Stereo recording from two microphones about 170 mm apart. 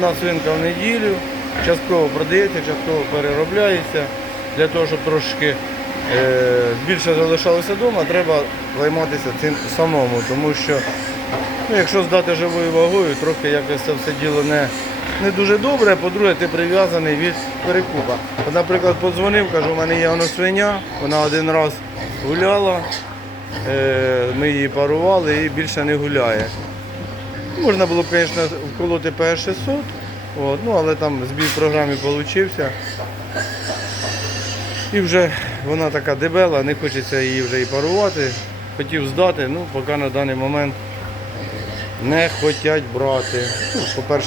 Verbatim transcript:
На свинка в неділю, частково продається, частково переробляється. Для того, щоб трошки е, більше залишалося вдома, треба займатися цим самому. Тому що, ну, якщо здати живою вагою, трохи якось це все діло не, не дуже добре. По-друге, ти прив'язаний від перекупа. От, наприклад, подзвонив, кажу, у мене є воно свиня, вона один раз гуляла, е, ми її парували і більше не гуляє. Можна було б, звісно, вколоти пе шістсот, от, ну, але там збій в програмі вийшов. І вже вона така дебела, не хочеться її вже і парувати. Хотів здати, ну, поки на даний момент не хочуть брати. Ну, по-перше,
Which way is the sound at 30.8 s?
20° left (ahead or behind).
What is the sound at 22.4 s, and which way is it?
Speech, 15° left (ahead or behind).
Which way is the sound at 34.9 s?
15° left (ahead or behind).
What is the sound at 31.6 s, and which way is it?
Speech, 10° left (ahead or behind).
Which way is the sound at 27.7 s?
15° left (ahead or behind).